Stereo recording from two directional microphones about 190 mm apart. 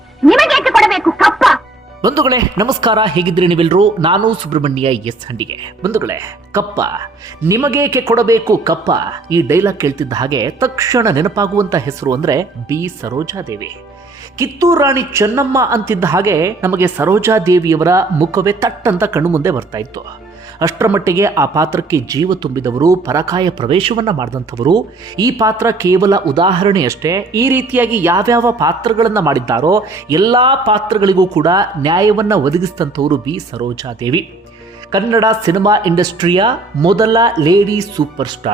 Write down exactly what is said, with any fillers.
ನಿಮಗೆ ಕೊಡಬೇಕು ಕಪ್ಪ. ಬಂಧುಗಳೇ ನಮಸ್ಕಾರ, ಹೇಗಿದ್ರೆ ನೀವೆಲ್ಲರೂ? ನಾನು ಸುಬ್ರಹ್ಮಣ್ಯ ಎಸ್ ಹಂಡಿಗೆ. ಬಂಧುಗಳೇ, ಕಪ್ಪ ನಿಮಗೇಕೆ ಕೊಡಬೇಕು ಕಪ್ಪ, ಈ ಡೈಲಾಗ್ ಕೇಳ್ತಿದ್ದ ಹಾಗೆ ತಕ್ಷಣ ನೆನಪಾಗುವಂತ ಹೆಸರು ಅಂದ್ರೆ ಬಿ ಸರೋಜಾದೇವಿ. ಕಿತ್ತೂರು ರಾಣಿ ಚೆನ್ನಮ್ಮ ಅಂತಿದ್ದ ಹಾಗೆ ನಮಗೆ ಸರೋಜಾದೇವಿಯವರ ಮುಖವೇ ತಟ್ಟಂತ ಕಣ್ಣು ಮುಂದೆ ಬರ್ತಾ ಇತ್ತು. ಅಷ್ಟರ ಮಟ್ಟಿಗೆ ಆ ಪಾತ್ರಕ್ಕೆ ಜೀವ ತುಂಬಿದವರು, ಪರಕಾಯ ಪ್ರವೇಶವನ್ನ ಮಾಡಿದಂಥವರು. ಈ ಪಾತ್ರ ಕೇವಲ ಉದಾಹರಣೆಯಷ್ಟೇ. ಈ ರೀತಿಯಾಗಿ ಯಾವ್ಯಾವ ಪಾತ್ರಗಳನ್ನು ಮಾಡಿದ್ದಾರೋ ಎಲ್ಲ ಪಾತ್ರಗಳಿಗೂ ಕೂಡ ನ್ಯಾಯವನ್ನು ಒದಗಿಸಿದಂಥವರು ಬಿ ಸರೋಜಾದೇವಿ. ಕನ್ನಡ ಸಿನಿಮಾ ಇಂಡಸ್ಟ್ರಿಯ ಮೊದಲ ಲೇಡಿ ಸೂಪರ್ ಸ್ಟಾರ್.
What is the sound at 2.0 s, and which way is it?
Speech, 20° right (ahead or behind).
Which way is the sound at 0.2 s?
Centre (ahead or behind).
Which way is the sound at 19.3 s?
10° right (ahead or behind).